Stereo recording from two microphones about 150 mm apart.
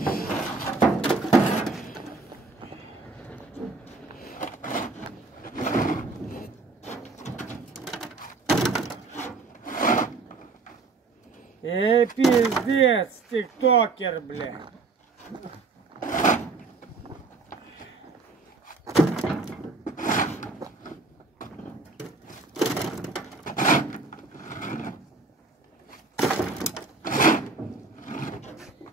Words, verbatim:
Эй, пиздец, тиктокер, бля.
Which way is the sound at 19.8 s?
60° left (ahead or behind).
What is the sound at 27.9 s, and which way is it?
Wood, 60° left (ahead or behind).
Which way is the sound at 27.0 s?
65° left (ahead or behind).